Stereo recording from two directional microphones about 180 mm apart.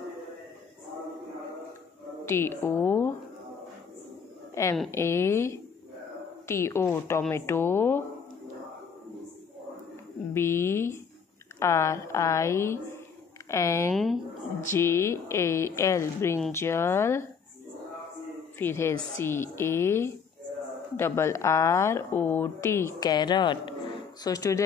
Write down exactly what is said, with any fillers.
T O M A T O tomato, B are I N J A L brinjal, फिर है सी A double R O T carrot. So student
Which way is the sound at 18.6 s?
15° left (ahead or behind).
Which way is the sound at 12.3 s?
15° left (ahead or behind).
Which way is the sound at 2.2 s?
15° left (ahead or behind).